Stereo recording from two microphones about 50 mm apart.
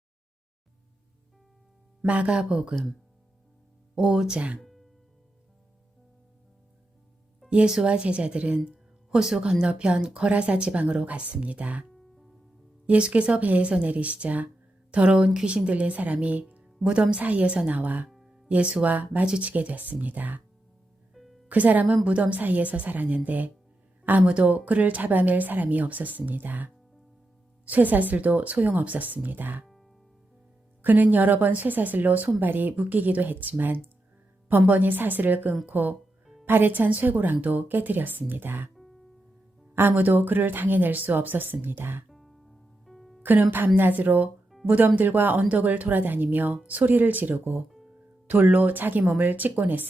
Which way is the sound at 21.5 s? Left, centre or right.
Right.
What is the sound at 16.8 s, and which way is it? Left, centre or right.
A woman's voice, right.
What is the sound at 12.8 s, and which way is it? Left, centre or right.
Speech, right.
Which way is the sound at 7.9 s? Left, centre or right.
Right.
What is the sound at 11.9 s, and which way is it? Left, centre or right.
Music, centre.